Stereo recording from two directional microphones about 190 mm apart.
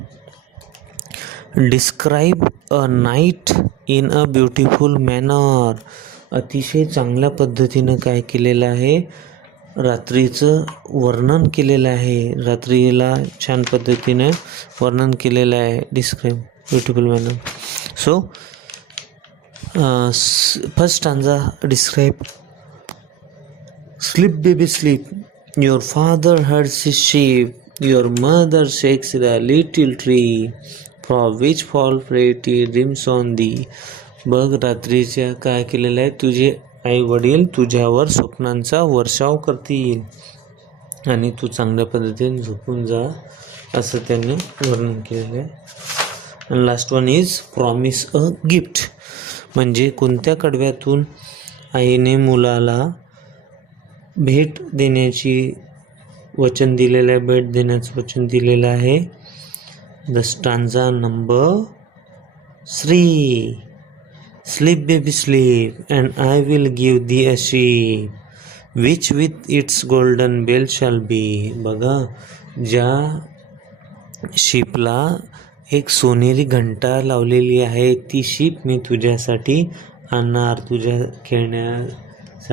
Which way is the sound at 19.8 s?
50° right (ahead or behind).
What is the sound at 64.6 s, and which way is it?
Speech, 50° right (ahead or behind).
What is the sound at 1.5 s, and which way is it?
Speech, 55° right (ahead or behind).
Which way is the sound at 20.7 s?
55° right (ahead or behind).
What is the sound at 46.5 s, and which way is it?
Speech, 40° right (ahead or behind).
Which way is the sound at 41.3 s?
40° right (ahead or behind).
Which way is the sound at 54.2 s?
50° right (ahead or behind).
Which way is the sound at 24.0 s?
55° right (ahead or behind).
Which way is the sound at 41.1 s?
45° right (ahead or behind).